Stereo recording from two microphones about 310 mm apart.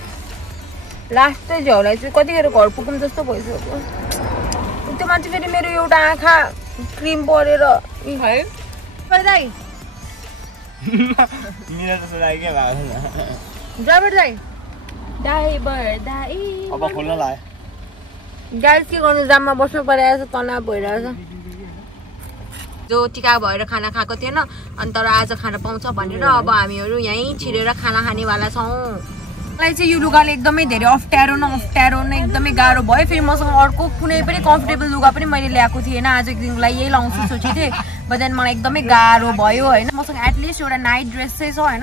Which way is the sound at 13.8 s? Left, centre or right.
Right.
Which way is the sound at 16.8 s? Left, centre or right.
Centre.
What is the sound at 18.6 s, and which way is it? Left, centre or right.
Speech, right.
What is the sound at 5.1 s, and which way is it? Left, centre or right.
Speech, centre.